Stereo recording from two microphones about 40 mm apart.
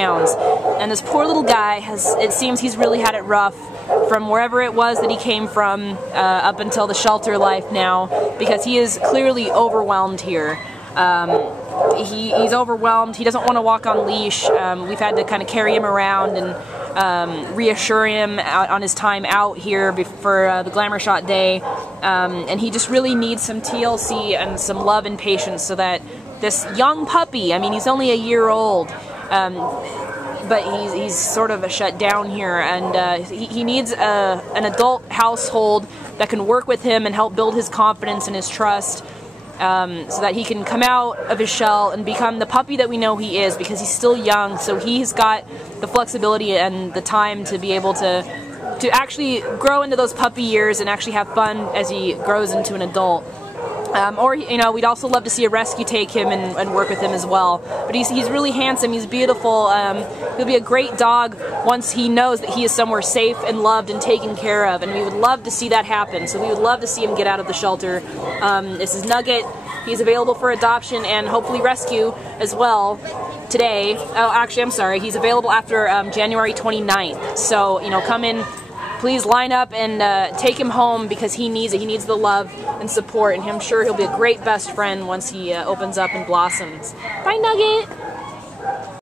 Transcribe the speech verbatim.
And this poor little guy has, it seems he's really had it rough from wherever it was that he came from uh, up until the shelter life now, because he is clearly overwhelmed here. Um, he, he's overwhelmed, he doesn't want to walk on leash. Um, we've had to kind of carry him around and um, reassure him out on his time out here for uh, the Glamour Shot Day. Um, and he just really needs some T L C and some love and patience so that this young puppy, I mean he's only a year old, Um, but he's, he's sort of a shut down here, and uh, he, he needs a, an adult household that can work with him and help build his confidence and his trust, um, so that he can come out of his shell and become the puppy that we know he is, because he's still young, so he's got the flexibility and the time to be able to, to actually grow into those puppy years and actually have fun as he grows into an adult. Um, or, you know, we'd also love to see a rescue take him and, and work with him as well. But he's, he's really handsome, he's beautiful, um, he'll be a great dog once he knows that he is somewhere safe and loved and taken care of, and we would love to see that happen. So we would love to see him get out of the shelter. Um, this is Nugget. He's available for adoption and hopefully rescue as well today. Oh, actually, I'm sorry, he's available after um, January twenty-ninth. So, you know, come in. Please line up and uh, take him home, because he needs it. He needs the love and support, and I'm sure he'll be a great best friend once he uh, opens up and blossoms. Bye, Nugget!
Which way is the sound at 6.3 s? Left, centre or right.
Centre.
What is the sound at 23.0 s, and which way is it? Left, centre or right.
A woman's voice, centre.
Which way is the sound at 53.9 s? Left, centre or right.
Centre.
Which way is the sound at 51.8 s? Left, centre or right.
Centre.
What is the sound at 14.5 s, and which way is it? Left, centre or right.
A woman's voice, centre.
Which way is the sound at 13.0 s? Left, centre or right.
Centre.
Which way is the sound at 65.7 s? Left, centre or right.
Centre.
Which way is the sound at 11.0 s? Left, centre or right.
Left.